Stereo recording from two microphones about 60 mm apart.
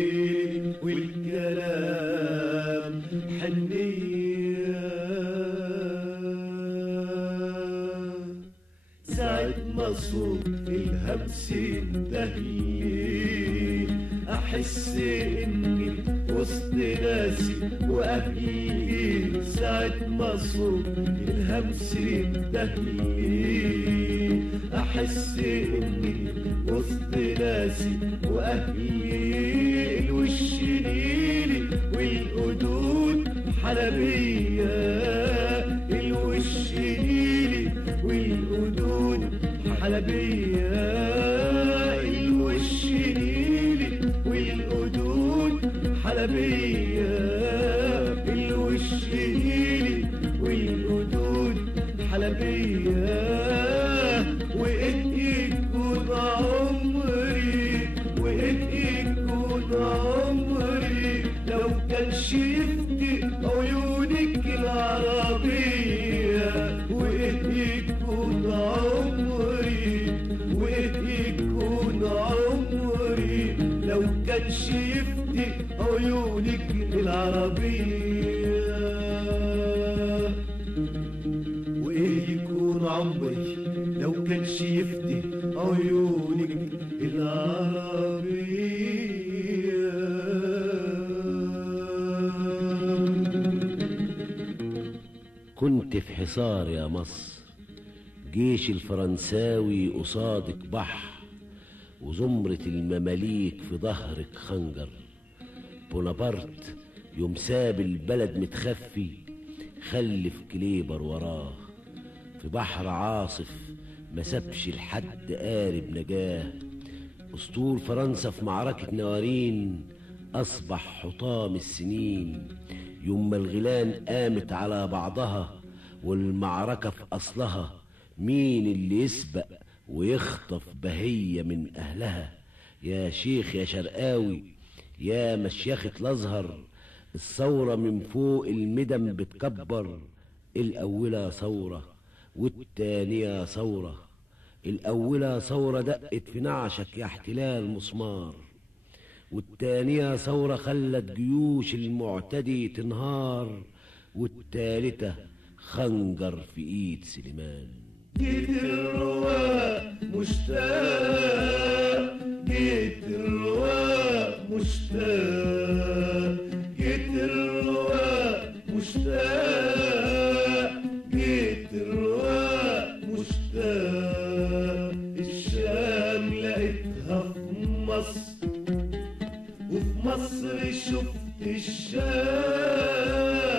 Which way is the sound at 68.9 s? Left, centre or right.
Right.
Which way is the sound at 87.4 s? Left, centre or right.
Right.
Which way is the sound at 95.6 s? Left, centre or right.
Right.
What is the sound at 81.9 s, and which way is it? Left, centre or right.
Music, right.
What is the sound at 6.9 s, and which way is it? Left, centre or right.
Mantra, right.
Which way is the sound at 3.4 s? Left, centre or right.
Right.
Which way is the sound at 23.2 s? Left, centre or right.
Right.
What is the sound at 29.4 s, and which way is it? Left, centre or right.
Music, right.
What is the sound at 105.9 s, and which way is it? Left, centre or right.
A man's voice, right.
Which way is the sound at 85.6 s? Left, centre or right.
Centre.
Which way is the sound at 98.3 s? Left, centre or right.
Right.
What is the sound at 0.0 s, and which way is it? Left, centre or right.
Mantra, right.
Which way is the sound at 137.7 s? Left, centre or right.
Right.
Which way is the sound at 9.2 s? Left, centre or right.
Right.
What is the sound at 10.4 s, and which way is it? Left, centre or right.
Music, right.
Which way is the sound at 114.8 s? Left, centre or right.
Right.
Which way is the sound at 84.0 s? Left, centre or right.
Right.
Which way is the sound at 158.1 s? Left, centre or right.
Centre.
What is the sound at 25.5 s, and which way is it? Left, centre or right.
Music, right.